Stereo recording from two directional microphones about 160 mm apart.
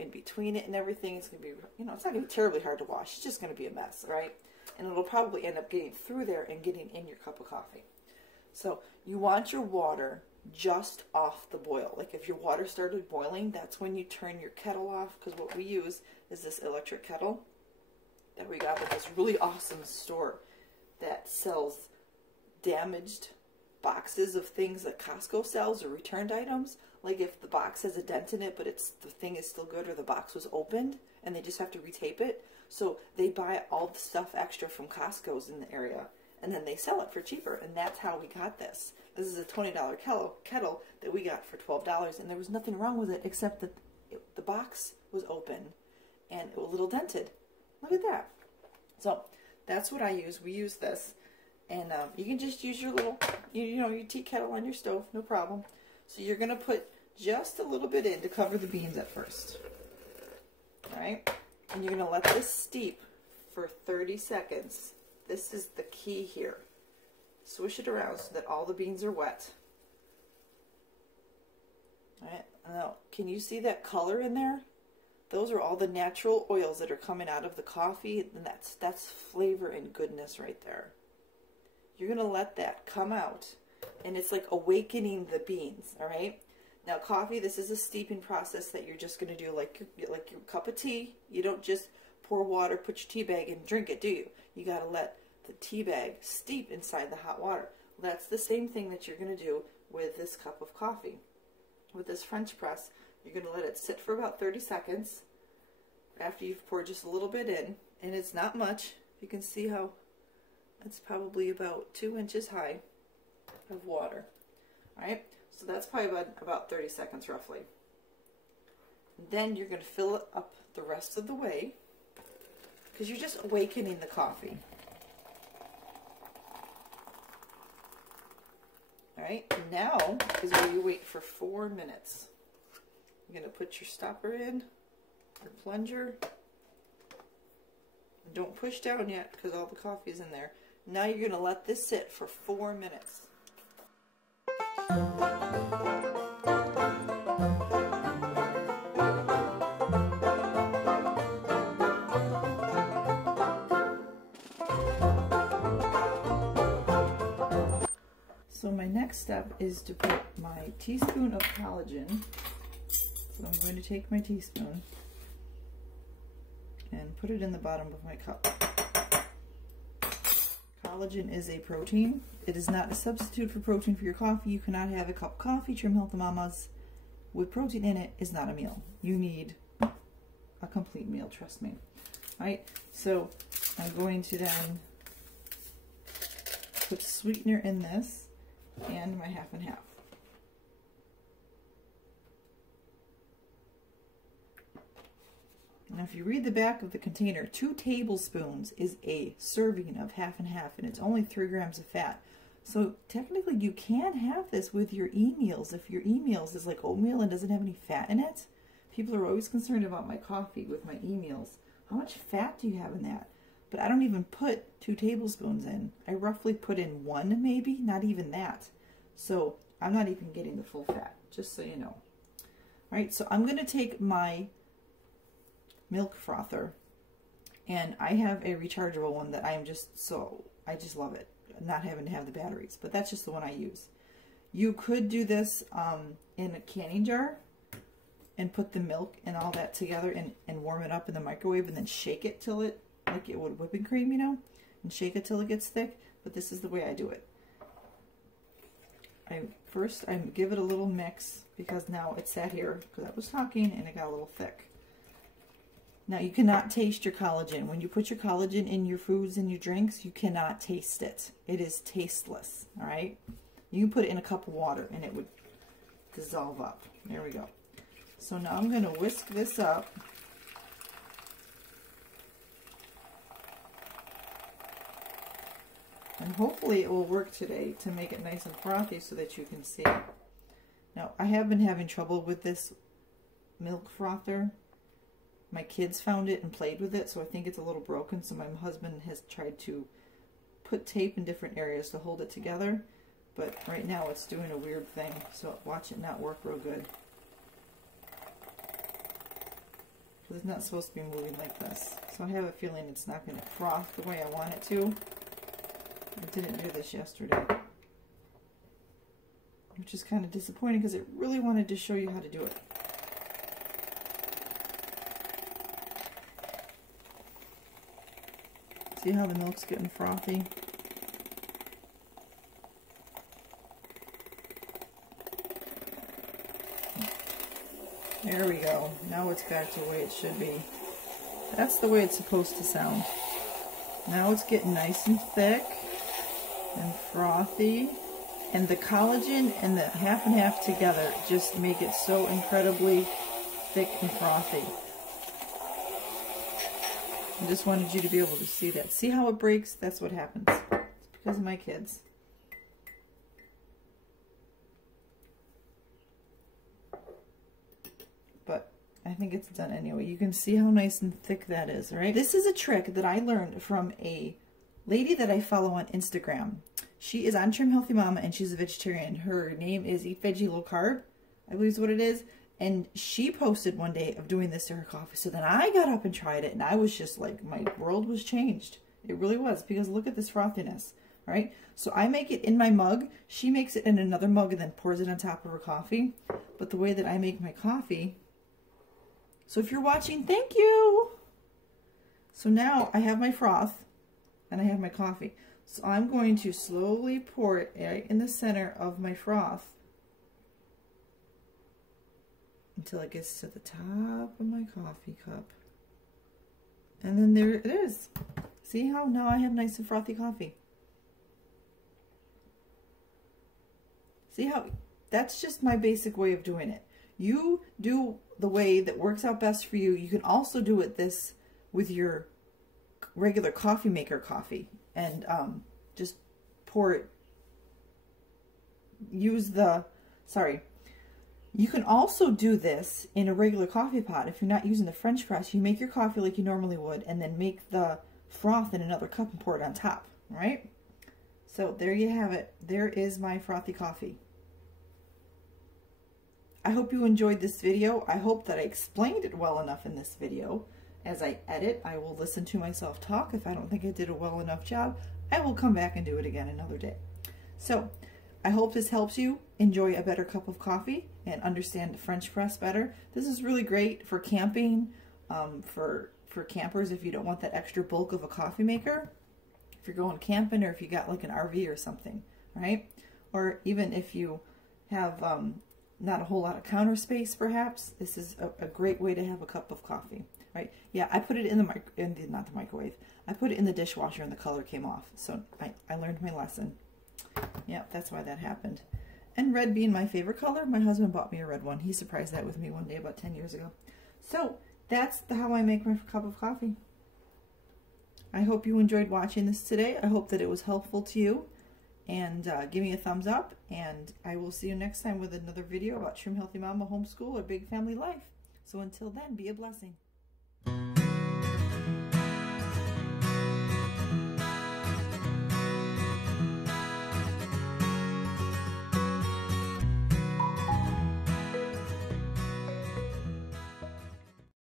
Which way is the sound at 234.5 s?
45° left (ahead or behind).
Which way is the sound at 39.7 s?
45° left (ahead or behind).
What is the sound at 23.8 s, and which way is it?
Speech, 40° left (ahead or behind).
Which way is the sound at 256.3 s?
45° left (ahead or behind).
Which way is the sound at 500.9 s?
55° left (ahead or behind).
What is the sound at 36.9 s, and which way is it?
Speech, 45° left (ahead or behind).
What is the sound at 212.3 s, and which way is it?
A woman's voice, 40° left (ahead or behind).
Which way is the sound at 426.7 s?
60° left (ahead or behind).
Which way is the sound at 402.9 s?
70° left (ahead or behind).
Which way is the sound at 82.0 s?
40° left (ahead or behind).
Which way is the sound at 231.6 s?
50° left (ahead or behind).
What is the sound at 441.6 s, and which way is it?
Speech, 50° left (ahead or behind).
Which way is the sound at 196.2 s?
50° left (ahead or behind).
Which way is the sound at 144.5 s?
Centre (ahead or behind).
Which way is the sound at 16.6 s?
45° left (ahead or behind).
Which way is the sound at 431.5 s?
35° left (ahead or behind).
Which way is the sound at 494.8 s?
45° left (ahead or behind).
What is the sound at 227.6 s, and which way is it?
Speech, 45° left (ahead or behind).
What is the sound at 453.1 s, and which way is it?
Speech, 50° left (ahead or behind).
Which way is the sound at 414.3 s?
50° left (ahead or behind).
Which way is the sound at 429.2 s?
45° left (ahead or behind).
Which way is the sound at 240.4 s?
55° left (ahead or behind).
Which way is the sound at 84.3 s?
40° left (ahead or behind).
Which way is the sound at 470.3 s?
50° left (ahead or behind).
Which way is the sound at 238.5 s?
45° left (ahead or behind).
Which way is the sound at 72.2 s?
35° left (ahead or behind).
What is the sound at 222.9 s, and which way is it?
Speech, 45° left (ahead or behind).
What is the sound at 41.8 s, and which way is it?
Speech, 40° left (ahead or behind).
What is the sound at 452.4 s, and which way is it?
Speech, 50° left (ahead or behind).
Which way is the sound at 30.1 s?
40° left (ahead or behind).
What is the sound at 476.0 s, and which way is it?
Speech, 45° left (ahead or behind).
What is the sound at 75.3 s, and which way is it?
Speech, 45° left (ahead or behind).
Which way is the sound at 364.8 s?
50° left (ahead or behind).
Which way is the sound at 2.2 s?
40° left (ahead or behind).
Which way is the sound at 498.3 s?
50° left (ahead or behind).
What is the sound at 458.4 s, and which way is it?
Speech, 50° left (ahead or behind).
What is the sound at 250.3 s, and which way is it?
Speech, 45° left (ahead or behind).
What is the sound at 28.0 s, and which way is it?
Speech, 40° left (ahead or behind).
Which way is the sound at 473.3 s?
50° left (ahead or behind).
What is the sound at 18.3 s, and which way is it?
Speech, 35° left (ahead or behind).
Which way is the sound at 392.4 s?
60° left (ahead or behind).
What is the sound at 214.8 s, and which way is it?
Speech, 50° left (ahead or behind).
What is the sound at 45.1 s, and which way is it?
Speech, 40° left (ahead or behind).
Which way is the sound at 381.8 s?
50° left (ahead or behind).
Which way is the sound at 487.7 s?
45° left (ahead or behind).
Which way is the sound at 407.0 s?
70° left (ahead or behind).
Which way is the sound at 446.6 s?
50° left (ahead or behind).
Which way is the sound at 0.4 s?
45° left (ahead or behind).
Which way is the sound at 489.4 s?
50° left (ahead or behind).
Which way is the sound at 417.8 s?
50° left (ahead or behind).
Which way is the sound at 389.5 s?
55° left (ahead or behind).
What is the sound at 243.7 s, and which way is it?
Speech, 50° left (ahead or behind).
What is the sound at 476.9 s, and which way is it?
Speech, 50° left (ahead or behind).